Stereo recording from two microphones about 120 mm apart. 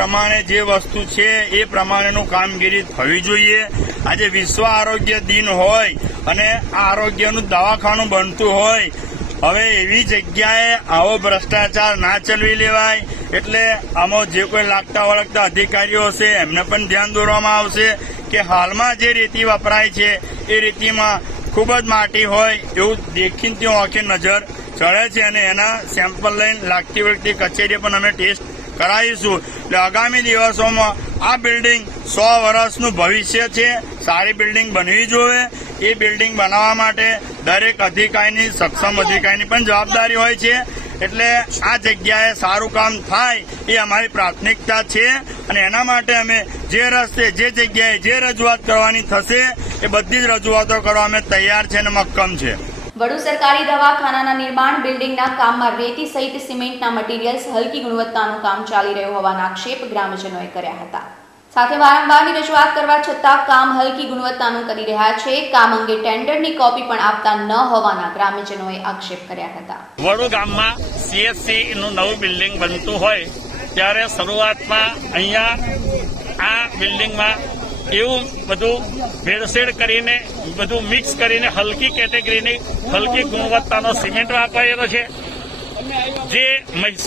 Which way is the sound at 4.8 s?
10° left (ahead or behind).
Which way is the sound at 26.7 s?
5° left (ahead or behind).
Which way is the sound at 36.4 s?
Centre (ahead or behind).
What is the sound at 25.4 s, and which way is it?
Speech, 20° left (ahead or behind).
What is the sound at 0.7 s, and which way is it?
Speech, 10° left (ahead or behind).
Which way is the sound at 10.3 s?
10° left (ahead or behind).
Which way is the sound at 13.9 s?
15° left (ahead or behind).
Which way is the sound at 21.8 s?
10° left (ahead or behind).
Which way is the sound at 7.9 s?
15° left (ahead or behind).